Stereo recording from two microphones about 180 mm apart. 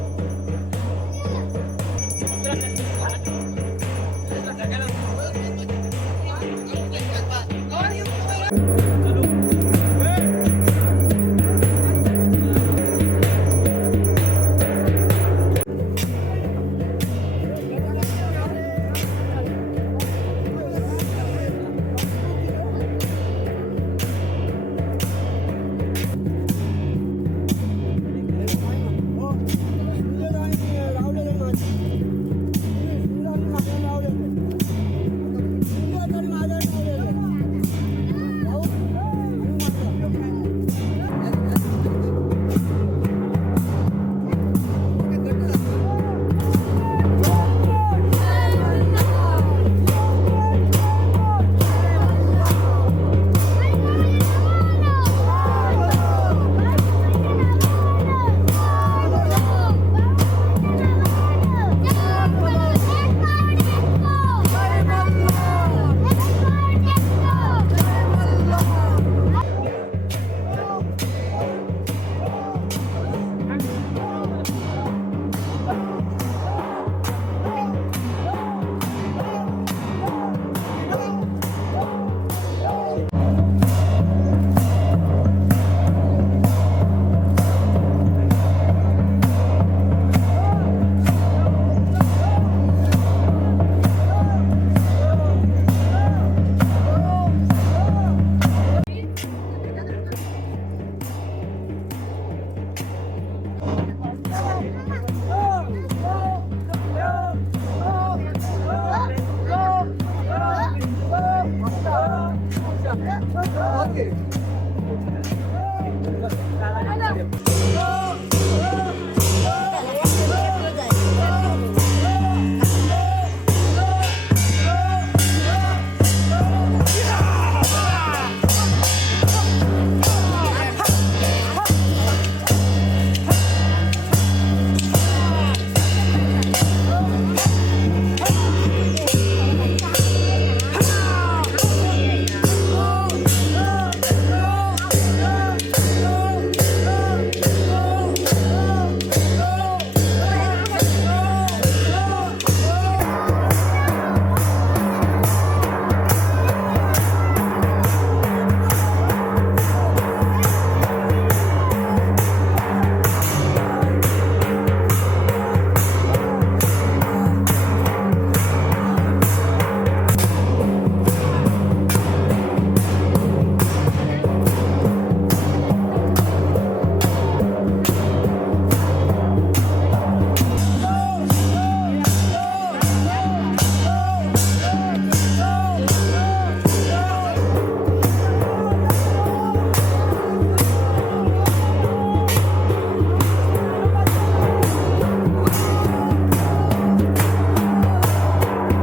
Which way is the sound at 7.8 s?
65° right (ahead or behind).